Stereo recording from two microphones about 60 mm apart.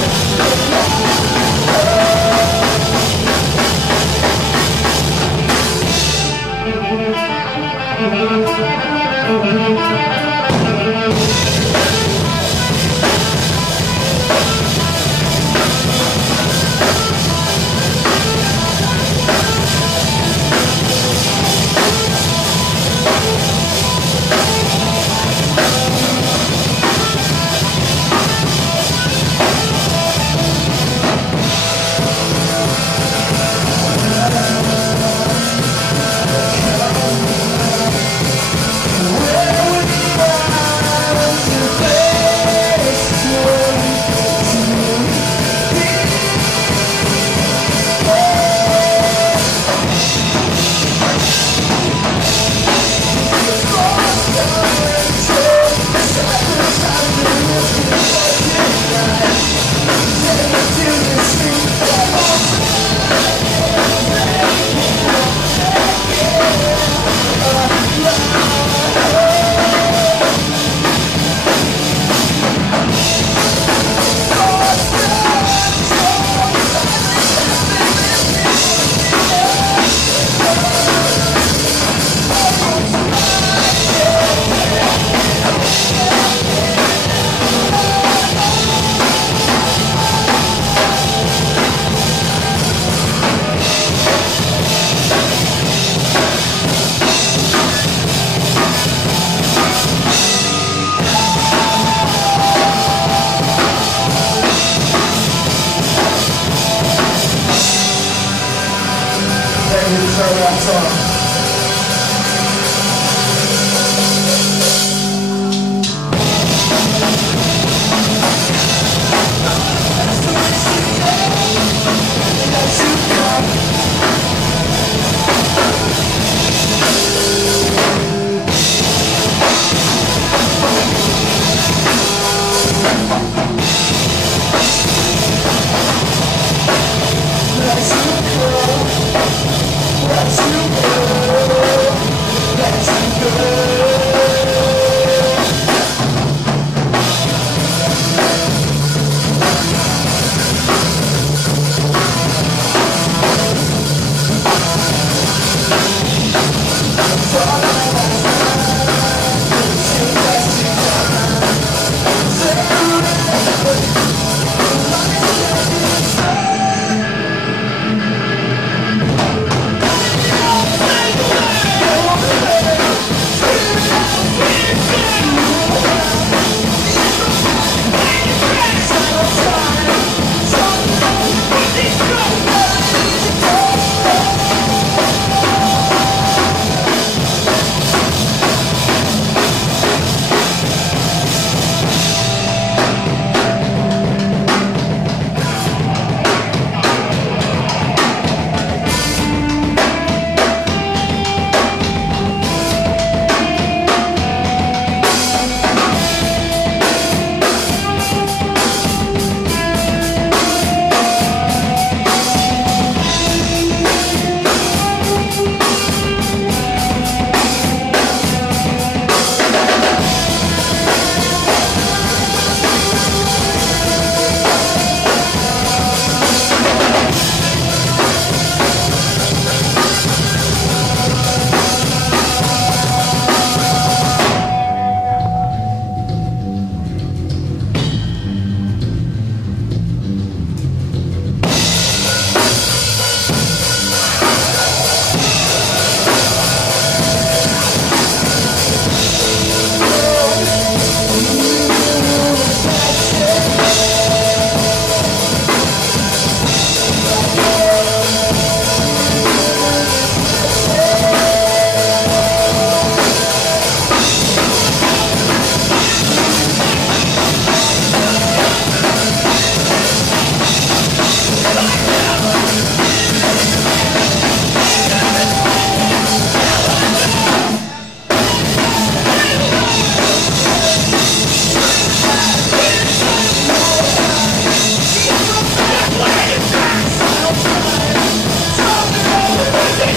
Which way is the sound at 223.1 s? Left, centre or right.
Centre.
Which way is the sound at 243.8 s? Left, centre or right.
Left.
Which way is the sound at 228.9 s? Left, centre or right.
Centre.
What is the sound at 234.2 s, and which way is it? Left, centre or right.
Music, centre.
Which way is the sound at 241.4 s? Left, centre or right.
Centre.